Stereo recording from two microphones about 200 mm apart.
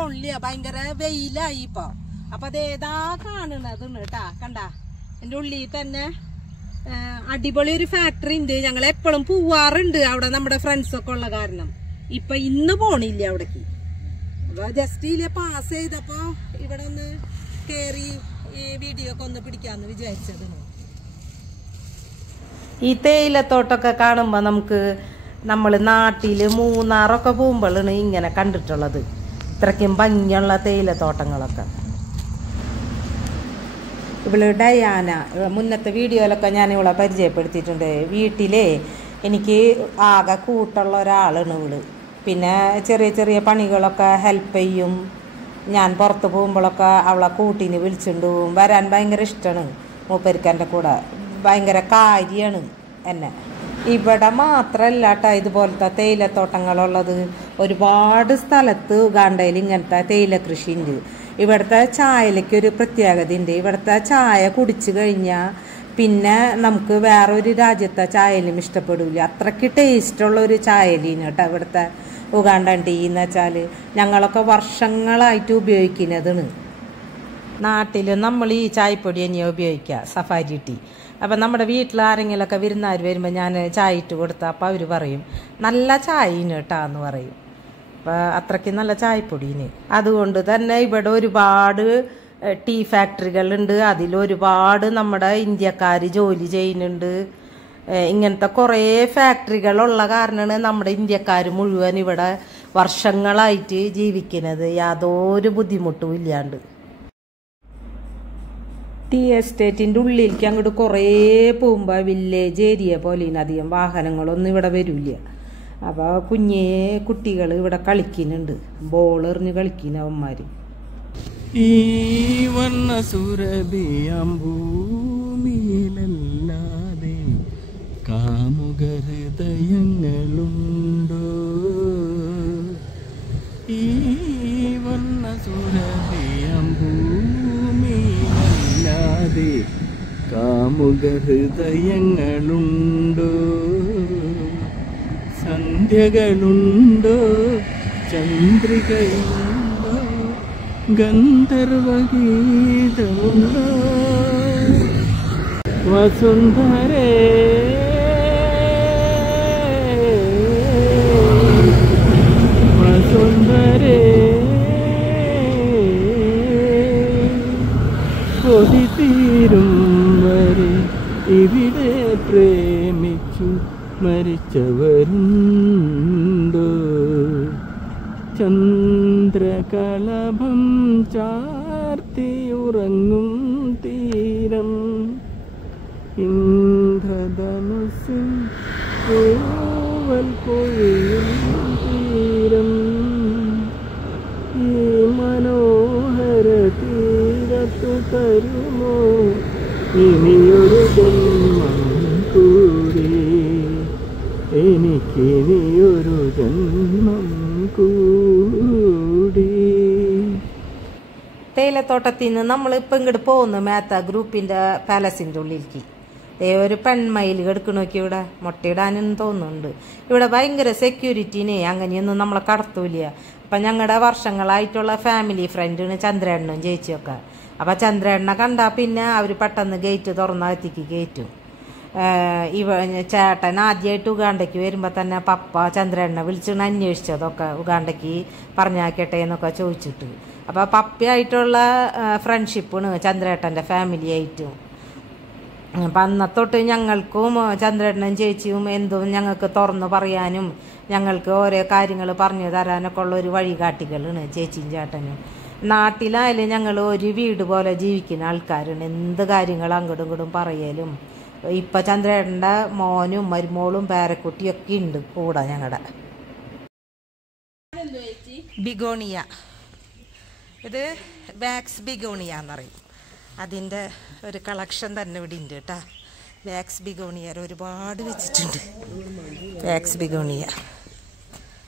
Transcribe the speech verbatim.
ഉള്ളിയാ ഭയങ്കര വെയിലായി ഇപ്പൊ. അപ്പൊ അതേതാ കാണണത് കേട്ടാ, കണ്ടാ എന്റെ ഉള്ളിൽ തന്നെ അടിപൊളി ഒരു ഫാക്ടറി ഉണ്ട്. ഞങ്ങൾ എപ്പോഴും പോവാറുണ്ട് അവിടെ, നമ്മുടെ ഫ്രണ്ട്സ് ഒക്കെ ഉള്ള കാരണം. ഇപ്പൊ ഇന്ന് പോണില്ല അവിടേക്ക്. അപ്പൊ ജസ്റ്റ് ഇല്ല പാസ് ചെയ്തപ്പോ ഇവിടെ ഒന്ന് കേറി ഈ വീഡിയോ ഒക്കെ ഒന്ന് പിടിക്കാന്ന് വിചാരിച്ചത്. ഈ തേയിലത്തോട്ടൊക്കെ കാണുമ്പോ നമുക്ക് നമ്മള് നാട്ടില് മൂന്നാറൊക്കെ പോകുമ്പോഴാണ് ഇങ്ങനെ കണ്ടിട്ടുള്ളത്, ഇത്രയ്ക്കും ഭംഗിയുള്ള തേയിലത്തോട്ടങ്ങളൊക്കെ. ഇവള് ഡയാന, മുന്നത്തെ വീഡിയോയിലൊക്കെ ഞാൻ ഇവളെ പരിചയപ്പെടുത്തിയിട്ടുണ്ട്. വീട്ടിലെ എനിക്ക് ആകെ കൂട്ടുള്ള ഒരാളാണ് ഇവള്. പിന്നെ ചെറിയ ചെറിയ പണികളൊക്കെ ഹെൽപ്പ് ചെയ്യും. ഞാൻ പുറത്ത് പോകുമ്പോഴൊക്കെ അവളെ കൂട്ടിന് വിളിച്ചുകൊണ്ട് പോകും. വരാൻ ഭയങ്കര ഇഷ്ടമാണ് മൂപ്പരിക്കൻ്റെ കൂടെ. ഭയങ്കര കാര്യമാണ് എന്നെ. ഇവിടെ മാത്രമല്ല കേട്ടോ ഇതുപോലത്തെ തേയിലത്തോട്ടങ്ങളുള്ളത്. ഒരുപാട് സ്ഥലത്ത് ഉഗാണ്ടയിൽ ഇങ്ങനത്തെ തേയില കൃഷി ഉണ്ട്. ഇവിടുത്തെ ചായയിലേക്ക് ഒരു പ്രത്യേകത ഉണ്ട്. ഇവിടുത്തെ ചായ കുടിച്ചു കഴിഞ്ഞാൽ പിന്നെ നമുക്ക് വേറൊരു രാജ്യത്തെ ചായയിലും ഇഷ്ടപ്പെടില്ല. അത്രയ്ക്ക് ടേസ്റ്റുള്ള ഒരു ചായയിലാണ് കേട്ടോ ഇവിടുത്തെ ഉഗാണ്ടൻ ടീ എന്ന് വെച്ചാൽ. ഞങ്ങളൊക്കെ വർഷങ്ങളായിട്ട് ഉപയോഗിക്കുന്നതാണ്. നാട്ടിൽ നമ്മൾ ഈ ചായപ്പൊടി തന്നെയാണ് ഉപയോഗിക്കുക, സഫാരി ടീ. അപ്പം നമ്മുടെ വീട്ടിൽ ആരെങ്കിലുമൊക്കെ വിരുന്നാർ വരുമ്പോൾ ഞാൻ ചായ ഇട്ട് കൊടുത്താൽ അപ്പോൾ അവർ പറയും നല്ല ചായന് കേട്ടാന്ന് പറയും. അപ്പം അത്രയ്ക്ക് നല്ല ചായപ്പൊടീന്. അതുകൊണ്ട് തന്നെ ഇവിടെ ഒരുപാട് ടീ ഫാക്ടറികളുണ്ട്. അതിലൊരുപാട് നമ്മുടെ ഇന്ത്യക്കാർ ജോലി ചെയ്യുന്നുണ്ട്. ഇങ്ങനത്തെ കുറേ ഫാക്ടറികളുള്ള കാരണമാണ് നമ്മുടെ ഇന്ത്യക്കാർ മുഴുവൻ ഇവിടെ വർഷങ്ങളായിട്ട് ജീവിക്കുന്നത്, യാതൊരു ബുദ്ധിമുട്ടും ഇല്ലാണ്ട്. ടീ എസ്റ്റേറ്റിൻ്റെ ഉള്ളിലേക്ക് അങ്ങോട്ട് കുറേ പോകുമ്പോൾ വില്ലേജ് ഏരിയ പോലെയാണ്, അധികം വാഹനങ്ങളൊന്നും ഇവിടെ വരില്ല. അപ്പോൾ കുഞ്ഞേ കുട്ടികൾ ഇവിടെ കളിക്കുന്നുണ്ട്, ബോളെറിഞ്ഞ് കളിക്കുന്ന അവന്മാർ. ഈ വർണ്ണസുരഭിയാമ്പൂമിയിലല്ലാതെ കാമുക ഹൃദയങ്ങളുണ്ടോ? ഈ വർണ്ണസുരഭിയാമ്പൂമിയിലല്ലാതെ കാമുക ഹൃദയങ്ങളുണ്ടോ? സന്ധ്യകളുണ്ടോ? ചന്ദ്രികയുണ്ടോ? ഗന്ധർവഗീതമുണ്ടോ? വസുന്ധരേ വസുന്ധരേ കൊതി തീരും വരെ ഇവിടെ പ്രേമിച്ചു മരിച്ചവരുണ്ടോ? ചന്ദ്രകളഭം ചാർത്തിയുറങ്ങും തീരം ഇന്ദ്രധനുസിൻ പൂവൽ കൊഴിയും തീരം ഈ മനോഹര തീരത്തു തരുമോ ഇനിയൊരു ജന്മം കൂടി? എനിക്കിനിയൊരു ജന്മം കൂടി. തേയിലത്തോട്ടത്തിൽ നിന്ന് നമ്മളിപ്പോൾ ഇങ്ങോട്ട് പോകുന്നു മേത്ത ഗ്രൂപ്പിൻ്റെ പാലസിൻ്റെ ഉള്ളിലേക്ക്. ഒരു പെൺമയിൽ കിടക്കണ നോക്കി, ഇവിടെ മുട്ടയിടാനെന്ന് തോന്നുന്നുണ്ട്. ഇവിടെ ഭയങ്കര സെക്യൂരിറ്റിനെ അങ്ങനെയൊന്നും നമ്മളെ കടത്തൂല. അപ്പം ഞങ്ങളുടെ വർഷങ്ങളായിട്ടുള്ള ഫാമിലി ഫ്രണ്ടാണ് ചന്ദ്രേണ്ണനും ചേച്ചിയൊക്കെ. അപ്പം ചന്ദ്രേണ്ണനെ കണ്ടാൽ പിന്നെ അവർ പെട്ടെന്ന് ഗേറ്റ് തുറന്നകത്തേക്ക് കയറ്റും. ഇവ ചേട്ടൻ ആദ്യമായിട്ട് ഉഗാണ്ടയ്ക്ക് വരുമ്പോൾ തന്നെ പപ്പ ചന്ദ്രേണ്ണനെ വിളിച്ചിട്ട് അന്വേഷിച്ചതൊക്കെ ഉഗാണ്ടയ്ക്ക് പറഞ്ഞാക്കട്ടെ എന്നൊക്കെ ചോദിച്ചിട്ട്. അപ്പോൾ പപ്പയായിട്ടുള്ള ഫ്രണ്ട്ഷിപ്പാണ് ചന്ദ്രേട്ടൻ്റെ ഫാമിലിയായിട്ടും. അപ്പം അന്നത്തൊട്ട് ഞങ്ങൾക്കും ചന്ദ്രേട്ടനും ചേച്ചിയും എന്തും ഞങ്ങൾക്ക് തുറന്നു പറയാനും ഞങ്ങൾക്ക് ഓരോ കാര്യങ്ങൾ പറഞ്ഞു തരാനൊക്കെ ഉള്ള ഒരു വഴികാട്ടികളാണ് ചേച്ചിയും ചേട്ടനും. നാട്ടിലായാലും ഞങ്ങൾ ഒരു വീട് പോലെ ജീവിക്കുന്ന ആൾക്കാരാണ്. എന്ത് കാര്യങ്ങൾ അങ്ങോട്ടും ഇങ്ങോട്ടും പറയലും. ഇപ്പം ചന്ദ്രേട്ടൻ്റെ മോനും മരുമോളും പേരക്കുട്ടിയൊക്കെ ഉണ്ട് കൂടെ ഞങ്ങളുടെ. ബിഗോണിയ, ഇത് വാക്സ് ബിഗോണിയ എന്നറിയും. അതിൻ്റെ ഒരു കളക്ഷൻ തന്നെ ഇവിടെ ഉണ്ട് കേട്ടോ. വാക്സ് ബിഗോണിയ ഒരുപാട് വെച്ചിട്ടുണ്ട്. Wax begonia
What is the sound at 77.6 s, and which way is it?
A woman's voice, 10° right (ahead or behind).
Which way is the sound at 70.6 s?
70° right (ahead or behind).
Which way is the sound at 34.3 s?
70° right (ahead or behind).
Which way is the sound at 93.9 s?
5° right (ahead or behind).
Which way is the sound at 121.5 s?
Centre (ahead or behind).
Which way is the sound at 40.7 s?
50° right (ahead or behind).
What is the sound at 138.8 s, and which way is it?
Vehicle, 55° right (ahead or behind).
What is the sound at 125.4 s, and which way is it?
Music, 10° left (ahead or behind).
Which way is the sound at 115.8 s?
60° right (ahead or behind).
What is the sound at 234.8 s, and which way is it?
A woman's voice, 10° right (ahead or behind).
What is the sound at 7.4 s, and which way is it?
Speech, 30° right (ahead or behind).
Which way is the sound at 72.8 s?
30° right (ahead or behind).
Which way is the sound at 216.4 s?
15° right (ahead or behind).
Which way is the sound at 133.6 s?
Centre (ahead or behind).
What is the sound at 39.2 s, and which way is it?
Speech, 5° left (ahead or behind).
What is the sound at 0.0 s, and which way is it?
Speech, centre (ahead or behind).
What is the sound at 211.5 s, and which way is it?
A woman's voice, 5° right (ahead or behind).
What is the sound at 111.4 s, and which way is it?
A man's voice, 90° right.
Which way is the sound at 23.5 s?
5° right (ahead or behind).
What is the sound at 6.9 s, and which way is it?
Speech, 5° right (ahead or behind).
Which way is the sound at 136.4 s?
50° right (ahead or behind).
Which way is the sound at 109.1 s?
65° right (ahead or behind).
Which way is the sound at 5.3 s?
25° right (ahead or behind).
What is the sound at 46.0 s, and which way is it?
Speech, 50° right (ahead or behind).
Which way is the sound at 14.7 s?
40° right (ahead or behind).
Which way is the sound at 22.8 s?
5° right (ahead or behind).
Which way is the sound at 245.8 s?
5° right (ahead or behind).